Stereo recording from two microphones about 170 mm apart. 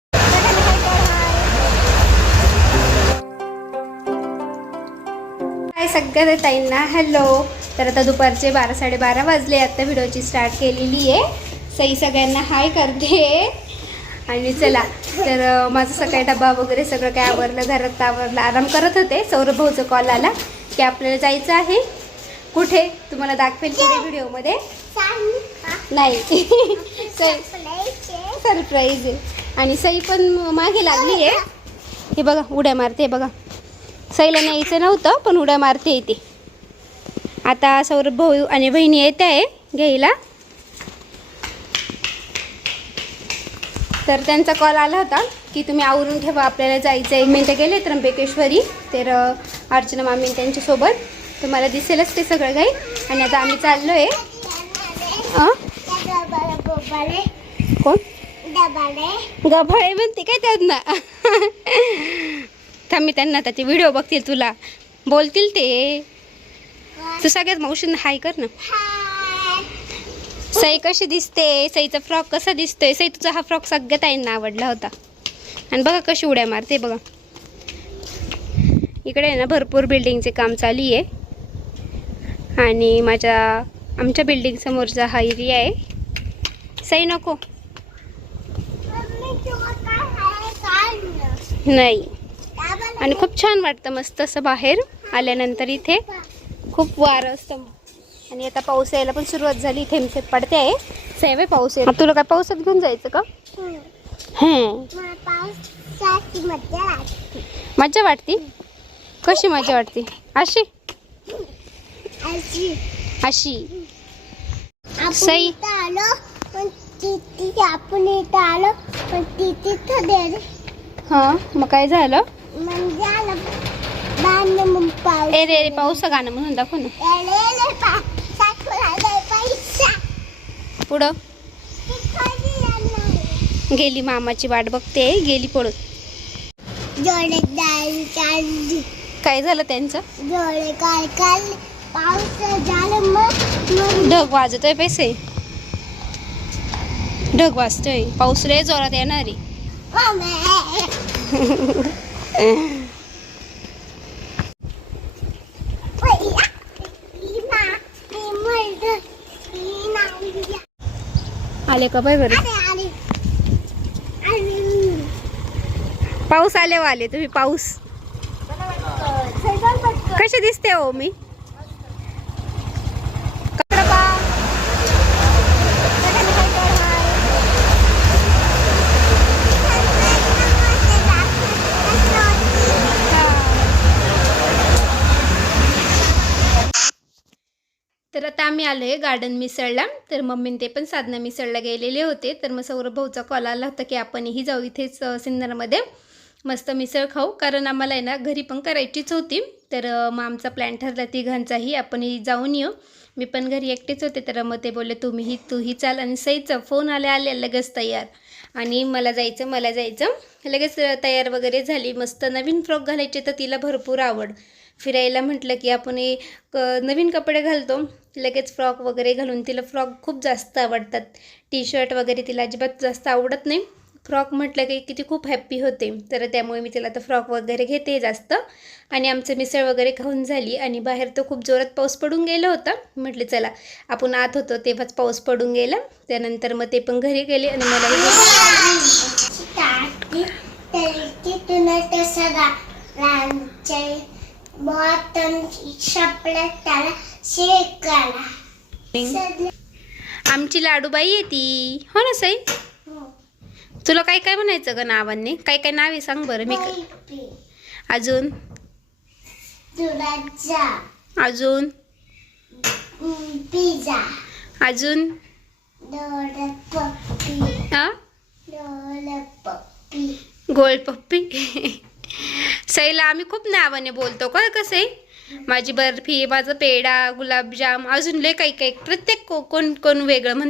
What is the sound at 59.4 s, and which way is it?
Speech, 20° right (ahead or behind).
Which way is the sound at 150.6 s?
15° right (ahead or behind).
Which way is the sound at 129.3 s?
25° right (ahead or behind).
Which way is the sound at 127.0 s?
25° right (ahead or behind).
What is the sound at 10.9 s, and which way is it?
A child's voice, 20° left (ahead or behind).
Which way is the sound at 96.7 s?
40° right (ahead or behind).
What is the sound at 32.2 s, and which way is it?
A woman's voice, centre (ahead or behind).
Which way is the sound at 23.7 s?
20° right (ahead or behind).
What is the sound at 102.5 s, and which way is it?
Speech, 20° left (ahead or behind).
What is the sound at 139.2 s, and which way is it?
A woman's voice, 5° right (ahead or behind).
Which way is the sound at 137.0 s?
10° right (ahead or behind).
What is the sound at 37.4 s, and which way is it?
A woman's voice, 5° right (ahead or behind).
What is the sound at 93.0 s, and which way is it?
Speech, centre (ahead or behind).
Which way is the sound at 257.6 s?
5° right (ahead or behind).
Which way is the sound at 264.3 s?
Centre (ahead or behind).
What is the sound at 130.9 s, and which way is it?
Speech, 5° left (ahead or behind).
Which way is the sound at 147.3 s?
5° right (ahead or behind).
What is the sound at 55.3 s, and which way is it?
A child's voice, 20° right (ahead or behind).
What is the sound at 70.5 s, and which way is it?
A woman's voice, 10° right (ahead or behind).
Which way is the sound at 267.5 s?
Centre (ahead or behind).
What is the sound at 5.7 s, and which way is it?
A woman's voice, 5° left (ahead or behind).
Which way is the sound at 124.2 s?
15° right (ahead or behind).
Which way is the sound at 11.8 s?
35° left (ahead or behind).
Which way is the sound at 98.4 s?
Centre (ahead or behind).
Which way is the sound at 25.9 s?
20° left (ahead or behind).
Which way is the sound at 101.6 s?
20° right (ahead or behind).